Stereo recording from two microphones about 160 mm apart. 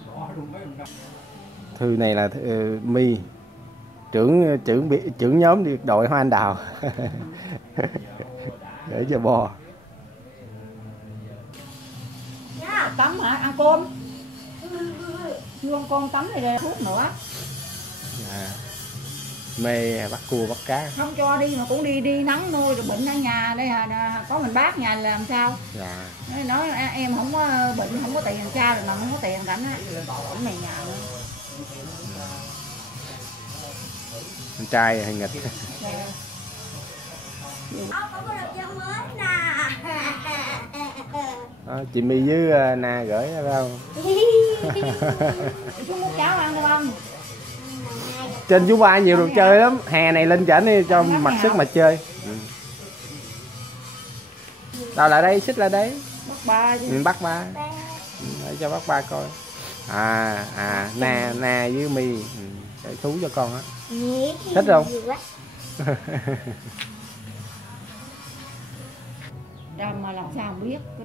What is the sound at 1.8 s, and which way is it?
Speech, 20° right (ahead or behind).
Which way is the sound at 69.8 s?
55° right (ahead or behind).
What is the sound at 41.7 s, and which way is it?
Speech, 25° right (ahead or behind).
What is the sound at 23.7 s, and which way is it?
A woman's voice, 65° right (ahead or behind).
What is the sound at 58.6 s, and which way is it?
Speech, 10° right (ahead or behind).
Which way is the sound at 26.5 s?
65° right (ahead or behind).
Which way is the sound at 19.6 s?
5° right (ahead or behind).